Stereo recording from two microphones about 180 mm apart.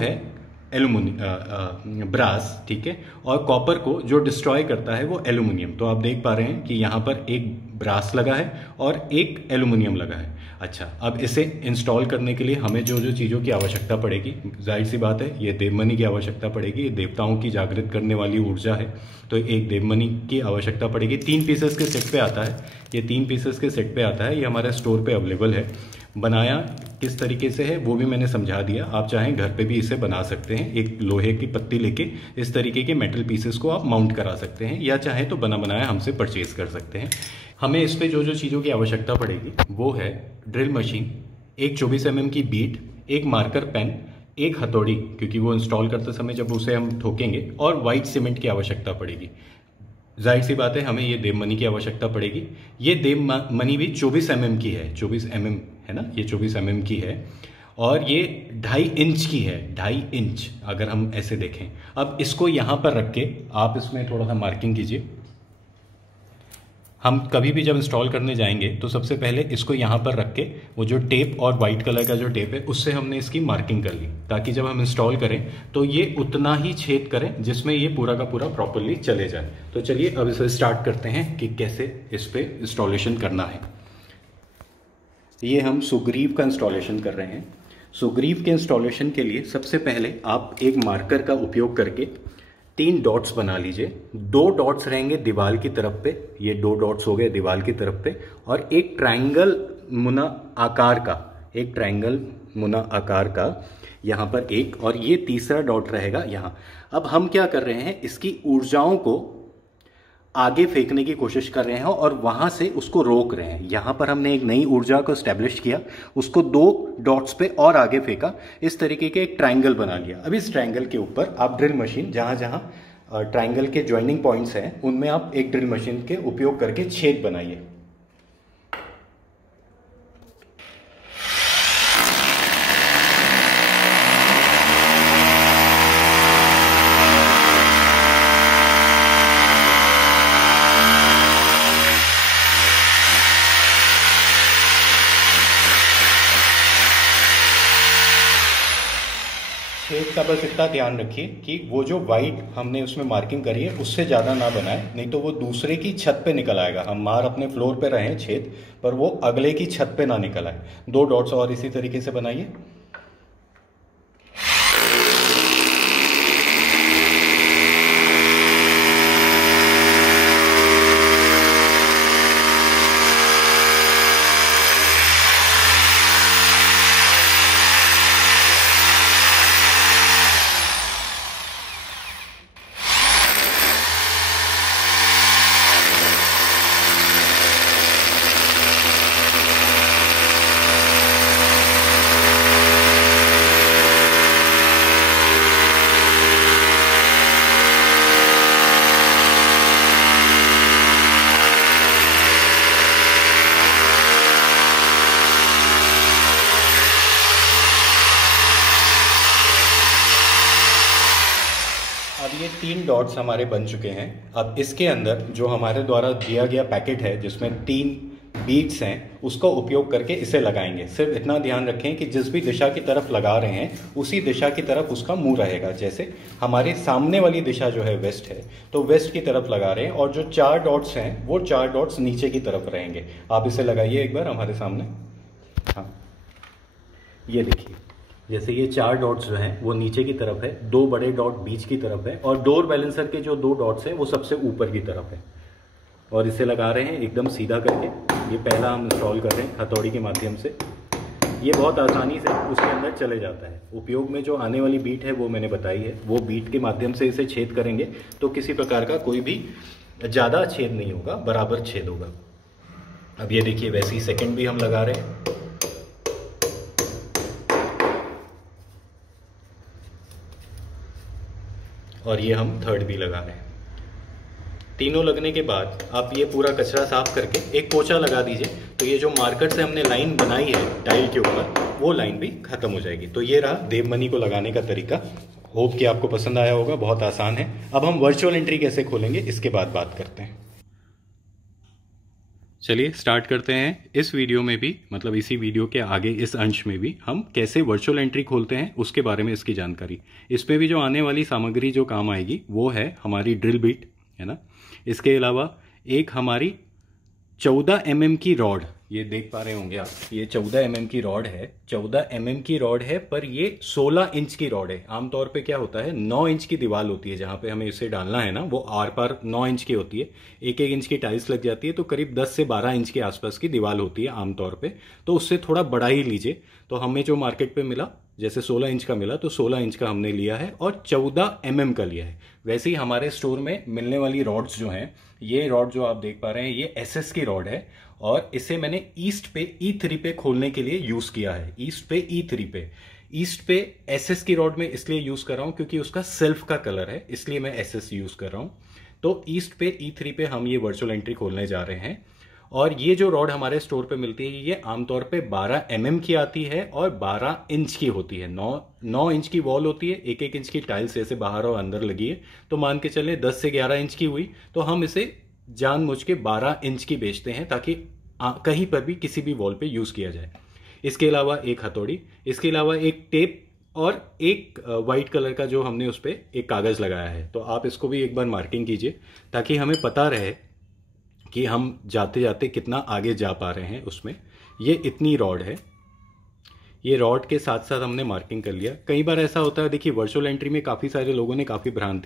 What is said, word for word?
है aluminium brass, ठीक है, और कॉपर को जो डिस्ट्रॉय करता है वो एल्यूमिनियम। तो आप देख पा रहे हैं कि यहाँ पर एक ब्रास लगा है और एक एल्यूमिनियम लगा है। अच्छा, अब इसे इंस्टॉल करने के लिए हमें जो जो चीज़ों की आवश्यकता पड़ेगी, जाहिर सी बात है ये देवमणि की आवश्यकता पड़ेगी। देवताओं की जागृत करने वाली ऊर्जा है, तो एक देवमणि की आवश्यकता पड़ेगी। तीन पीसेस के सेट पे आता है, ये तीन पीसेस के सेट पे आता है, ये हमारे स्टोर पे अवेलेबल है। बनाया किस तरीके से है वो भी मैंने समझा दिया, आप चाहें घर पे भी इसे बना सकते हैं। एक लोहे की पत्ती लेके इस तरीके के मेटल पीसेस को आप माउंट करा सकते हैं, या चाहें तो बना बनाया हमसे परचेज कर सकते हैं। हमें इस पे जो जो चीज़ों की आवश्यकता पड़ेगी वो है ड्रिल मशीन, एक चौबीस एम एम की बीट, एक मार्कर पेन, एक हथौड़ी, क्योंकि वो इंस्टॉल करते समय जब उसे हम ठोकेंगे, और वाइट सीमेंट की आवश्यकता पड़ेगी। जाहिर सी बात है हमें ये देवमणि की आवश्यकता पड़ेगी। ये देवमणि भी चौबीस एम एम की है, चौबीस एम एम है ना, ये चौबीस एम एम की है, और ये ढाई इंच की है, ढाई इंच अगर हम ऐसे देखें। अब इसको यहाँ पर रख के आप इसमें थोड़ा सा मार्किंग कीजिए। हम कभी भी जब इंस्टॉल करने जाएंगे तो सबसे पहले इसको यहाँ पर रख के वो जो टेप और वाइट कलर का जो टेप है उससे हमने इसकी मार्किंग कर ली, ताकि जब हम इंस्टॉल करें तो ये उतना ही छेद करें जिसमें ये पूरा का पूरा प्रॉपरली चले जाए। तो चलिए अब इसे स्टार्ट करते हैं कि कैसे इस पे इंस्टॉलेशन करना है। ये हम सुग्रीव का इंस्टॉलेशन कर रहे हैं। सुग्रीव के इंस्टॉलेशन के लिए सबसे पहले आप एक मार्कर का उपयोग करके तीन डॉट्स बना लीजिए। दो डॉट्स रहेंगे दीवार की तरफ पे, ये दो डॉट्स हो गए दीवार की तरफ पे, और एक ट्रायंगल मुना आकार का, एक ट्रायंगल मुना आकार का यहाँ पर एक, और ये तीसरा डॉट रहेगा यहाँ। अब हम क्या कर रहे हैं, इसकी ऊर्जाओं को आगे फेंकने की कोशिश कर रहे हैं और वहां से उसको रोक रहे हैं। यहां पर हमने एक नई ऊर्जा को स्टैब्लिश किया, उसको दो डॉट्स पे और आगे फेंका, इस तरीके के एक ट्रायंगल बना लिया। अब इस ट्रायंगल के ऊपर आप ड्रिल मशीन, जहां जहां ट्रायंगल के ज्वाइनिंग पॉइंट्स हैं उनमें आप एक ड्रिल मशीन के उपयोग करके छेद बनाइए। छेद का बस इतना ध्यान रखिए कि वो जो वाइट हमने उसमें मार्किंग करी है उससे ज़्यादा ना बनाए, नहीं तो वो दूसरे की छत पे निकल आएगा। हम मार अपने फ्लोर पे रहे छेद, पर वो अगले की छत पे ना निकल आए। दो डॉट्स और इसी तरीके से बनाइए। ये तीन डॉट्स हमारे बन चुके हैं। अब इसके अंदर जो हमारे द्वारा दिया गया पैकेट है जिसमें तीन बीड्स हैं उसका उपयोग करके इसे लगाएंगे। सिर्फ इतना ध्यान रखें कि जिस भी दिशा की तरफ लगा रहे हैं उसी दिशा की तरफ उसका मुंह रहेगा। जैसे हमारे सामने वाली दिशा जो है वेस्ट है तो वेस्ट की तरफ लगा रहे हैं और जो चार डॉट्स हैं वो चार डॉट्स नीचे की तरफ रहेंगे। आप इसे लगाइए एक बार हमारे सामने। हाँ, ये देखिए जैसे ये चार डॉट्स जो हैं वो नीचे की तरफ है, दो बड़े डॉट बीच की तरफ है और डोर बैलेंसर के जो दो डॉट्स हैं वो सबसे ऊपर की तरफ है। और इसे लगा रहे हैं एकदम सीधा करके। ये पहला हम इंस्टॉल कर रहे हैं हथौड़ी के माध्यम से। ये बहुत आसानी से उसके अंदर चले जाता है। उपयोग में जो आने वाली बीट है वो मैंने बताई है। वो बीट के माध्यम से इसे छेद करेंगे तो किसी प्रकार का कोई भी ज़्यादा छेद नहीं होगा, बराबर छेद होगा। अब ये देखिए वैसे ही सेकेंड भी हम लगा रहे हैं। और ये हम थर्ड भी लगा रहे हैं। तीनों लगने के बाद आप ये पूरा कचरा साफ करके एक पोछा लगा दीजिए तो ये जो मार्कर से हमने लाइन बनाई है टाइल के ऊपर वो लाइन भी खत्म हो जाएगी। तो ये रहा देवमणि को लगाने का तरीका। होप कि आपको पसंद आया होगा। बहुत आसान है। अब हम वर्चुअल एंट्री कैसे खोलेंगे इसके बाद बात करते हैं। चलिए स्टार्ट करते हैं। इस वीडियो में भी मतलब इसी वीडियो के आगे इस अंश में भी हम कैसे वर्चुअल एंट्री खोलते हैं उसके बारे में इसकी जानकारी। इसमें भी जो आने वाली सामग्री जो काम आएगी वो है हमारी ड्रिल बिट, है ना। इसके अलावा एक हमारी चौदह एम एम की रॉड, ये देख पा रहे होंगे आप, ये चौदह एम एम की रॉड है। चौदह एम एम की रॉड है पर ये सोलह इंच की रॉड है। आमतौर पे क्या होता है नौ इंच की दीवार होती है जहाँ पे हमें इसे डालना है ना, वो आर पार नौ इंच की होती है। एक एक इंच की टाइल्स लग जाती है तो करीब दस से बारह इंच के आसपास की दीवार होती है आमतौर पे। तो उससे थोड़ा बड़ा ही लीजिए। तो हमें जो मार्केट पे मिला जैसे सोलह इंच का मिला तो सोलह इंच का हमने लिया है और चौदह एम एम का लिया है। वैसे ही हमारे स्टोर में मिलने वाली रॉड्स जो हैं, ये रॉड जो आप देख पा रहे हैं ये एस एस की रॉड है और इसे मैंने ईस्ट पे ई थ्री पे खोलने के लिए यूज किया है। ईस्ट पे ई थ्री पे ईस्ट पे एसएस की रॉड में इसलिए यूज कर रहा हूं क्योंकि उसका सेल्फ का कलर है, इसलिए मैं एसएस यूज कर रहा हूं। तो ईस्ट पे ई थ्री पे हम ये वर्चुअल एंट्री खोलने जा रहे हैं। और ये जो रॉड हमारे स्टोर पे मिलती है ये आमतौर पे बारह एम एम की आती है और बारह इंच की होती है। नौ नौ इंच की वॉल होती है, एक एक इंच की टाइल्स ऐसे बाहर और अंदर लगी है। तो मान के चले दस से ग्यारह इंच की हुई तो हम इसे जानबूझ के बारह इंच की बेचते हैं ताकि आ, कहीं पर भी किसी भी वॉल पे यूज किया जाए। इसके अलावा एक हथौड़ी, इसके अलावा एक टेप और एक वाइट कलर का जो हमने उस पर एक कागज लगाया है। तो आप इसको भी एक बार मार्किंग कीजिए ताकि हमें पता रहे कि हम जाते जाते कितना आगे जा पा रहे हैं उसमें। ये इतनी रॉड है, ये रॉड के साथ साथ हमने मार्किंग कर लिया। कई बार ऐसा होता है, देखिए वर्चुअल एंट्री में काफ़ी सारे लोगों ने काफ़ी भ्रांति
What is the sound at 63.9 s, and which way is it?
Speech, 15° right (ahead or behind).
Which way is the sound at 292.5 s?
Centre (ahead or behind).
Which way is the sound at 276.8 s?
Centre (ahead or behind).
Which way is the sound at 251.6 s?
10° right (ahead or behind).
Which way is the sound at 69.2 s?
Centre (ahead or behind).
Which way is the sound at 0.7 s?
Centre (ahead or behind).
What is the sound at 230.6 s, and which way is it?
Speech, centre (ahead or behind).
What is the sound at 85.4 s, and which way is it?
A man's voice, centre (ahead or behind).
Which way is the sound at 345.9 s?
Centre (ahead or behind).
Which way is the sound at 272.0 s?
Centre (ahead or behind).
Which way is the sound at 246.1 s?
5° right (ahead or behind).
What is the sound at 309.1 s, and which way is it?
Speech, 15° right (ahead or behind).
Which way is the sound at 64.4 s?
Centre (ahead or behind).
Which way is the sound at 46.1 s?
5° right (ahead or behind).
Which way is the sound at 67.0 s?
Centre (ahead or behind).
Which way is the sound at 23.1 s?
Centre (ahead or behind).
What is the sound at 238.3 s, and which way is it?
Speech, 15° right (ahead or behind).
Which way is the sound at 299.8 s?
5° left (ahead or behind).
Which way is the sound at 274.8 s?
Centre (ahead or behind).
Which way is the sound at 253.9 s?
10° right (ahead or behind).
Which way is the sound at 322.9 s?
Centre (ahead or behind).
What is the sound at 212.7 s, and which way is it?
A man's voice, centre (ahead or behind).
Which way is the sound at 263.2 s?
Centre (ahead or behind).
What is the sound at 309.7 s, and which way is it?
Speech, centre (ahead or behind).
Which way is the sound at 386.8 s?
Centre (ahead or behind).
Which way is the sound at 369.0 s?
Centre (ahead or behind).